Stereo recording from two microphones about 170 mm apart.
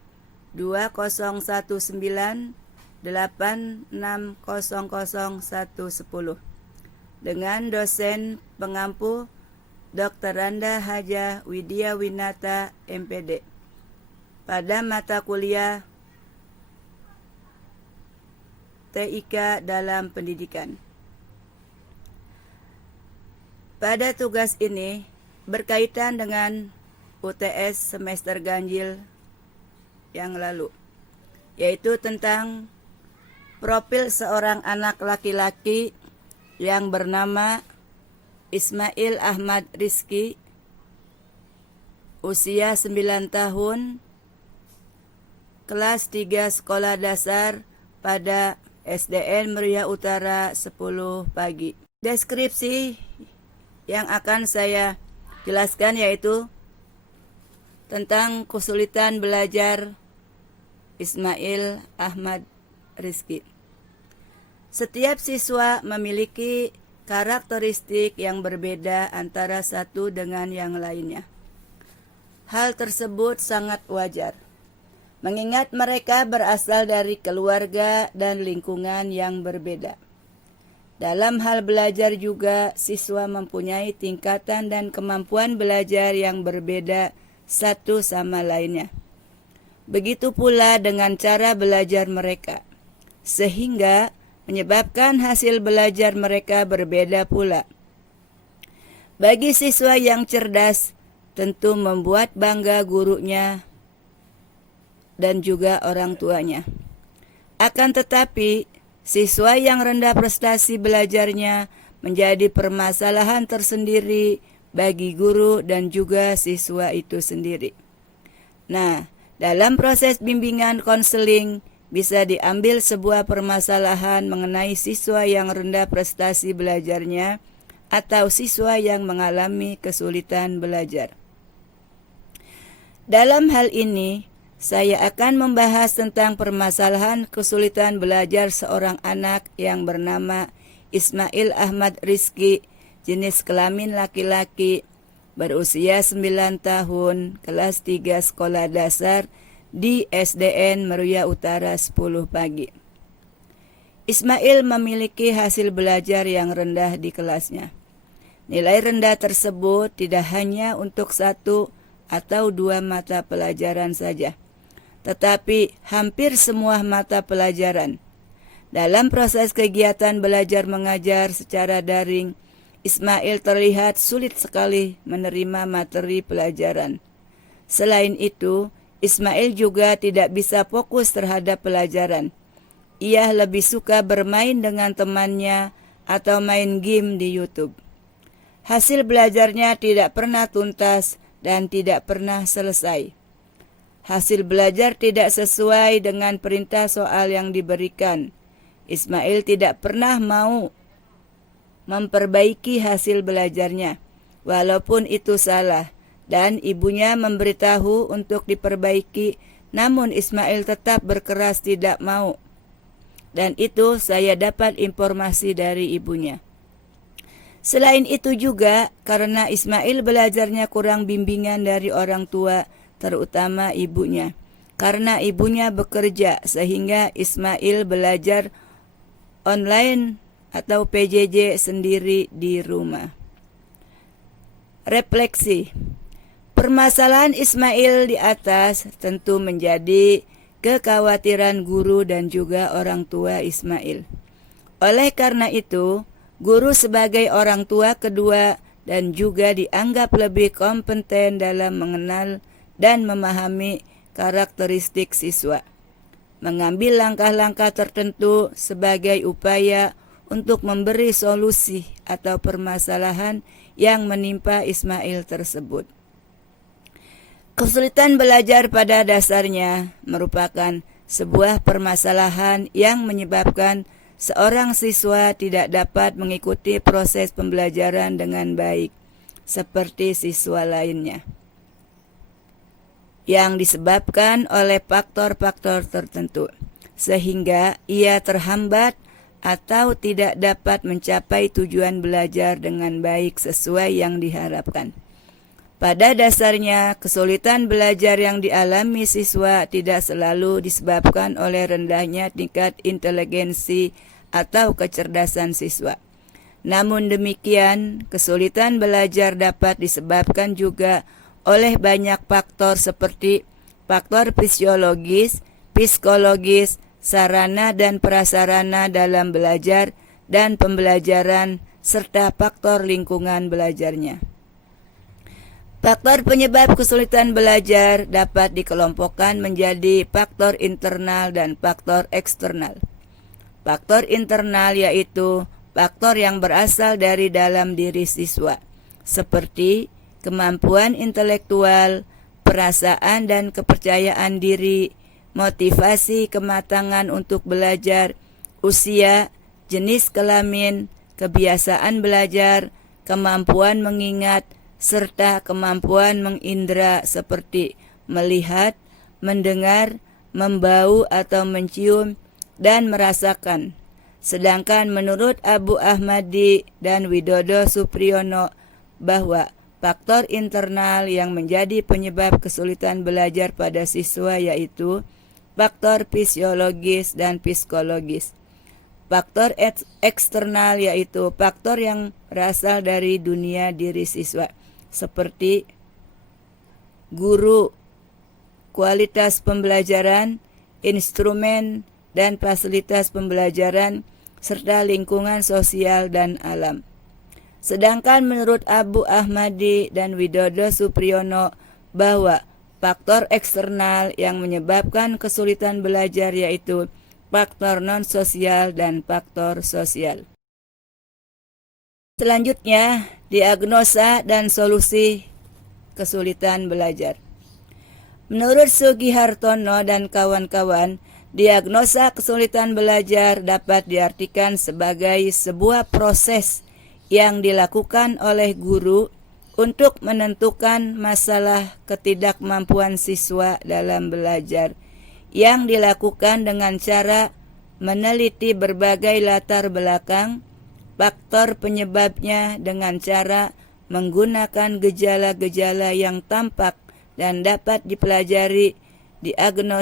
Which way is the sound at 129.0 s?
65° left (ahead or behind).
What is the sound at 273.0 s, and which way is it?
Speech, 60° left (ahead or behind).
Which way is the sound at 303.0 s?
50° left (ahead or behind).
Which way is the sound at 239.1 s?
65° left (ahead or behind).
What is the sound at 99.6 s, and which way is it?
Music, 45° left (ahead or behind).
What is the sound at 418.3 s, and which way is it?
Speech, 35° left (ahead or behind).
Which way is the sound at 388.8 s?
40° left (ahead or behind).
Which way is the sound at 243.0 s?
70° left (ahead or behind).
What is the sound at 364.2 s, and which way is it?
Music, 40° left (ahead or behind).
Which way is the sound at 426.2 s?
40° left (ahead or behind).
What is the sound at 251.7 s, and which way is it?
A man's voice, 65° left (ahead or behind).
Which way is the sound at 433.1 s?
40° left (ahead or behind).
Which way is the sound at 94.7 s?
40° left (ahead or behind).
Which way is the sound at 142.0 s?
50° left (ahead or behind).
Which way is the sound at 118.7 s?
40° left (ahead or behind).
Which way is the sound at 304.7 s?
65° left (ahead or behind).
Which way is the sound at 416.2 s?
40° left (ahead or behind).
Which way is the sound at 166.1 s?
45° left (ahead or behind).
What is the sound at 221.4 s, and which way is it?
A woman's voice, 40° left (ahead or behind).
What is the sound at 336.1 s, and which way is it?
Speech, 55° left (ahead or behind).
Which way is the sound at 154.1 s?
45° left (ahead or behind).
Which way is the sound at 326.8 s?
55° left (ahead or behind).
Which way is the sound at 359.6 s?
40° left (ahead or behind).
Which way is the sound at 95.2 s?
45° left (ahead or behind).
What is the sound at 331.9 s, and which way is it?
Speech, 45° left (ahead or behind).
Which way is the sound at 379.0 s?
40° left (ahead or behind).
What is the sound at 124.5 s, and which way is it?
Speech, 45° left (ahead or behind).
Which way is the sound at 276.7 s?
50° left (ahead or behind).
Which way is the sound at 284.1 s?
45° left (ahead or behind).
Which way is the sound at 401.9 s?
40° left (ahead or behind).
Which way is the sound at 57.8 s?
30° left (ahead or behind).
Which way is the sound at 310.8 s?
50° left (ahead or behind).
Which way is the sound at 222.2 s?
65° left (ahead or behind).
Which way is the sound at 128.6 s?
45° left (ahead or behind).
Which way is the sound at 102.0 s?
40° left (ahead or behind).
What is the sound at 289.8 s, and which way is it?
Speech, 70° left (ahead or behind).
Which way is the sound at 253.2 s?
40° left (ahead or behind).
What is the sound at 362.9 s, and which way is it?
Speech, 40° left (ahead or behind).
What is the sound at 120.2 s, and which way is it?
Speech, 55° left (ahead or behind).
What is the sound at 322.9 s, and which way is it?
Speech, 70° left (ahead or behind).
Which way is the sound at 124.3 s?
60° left (ahead or behind).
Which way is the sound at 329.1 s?
50° left (ahead or behind).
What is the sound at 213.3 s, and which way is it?
Speech, 40° left (ahead or behind).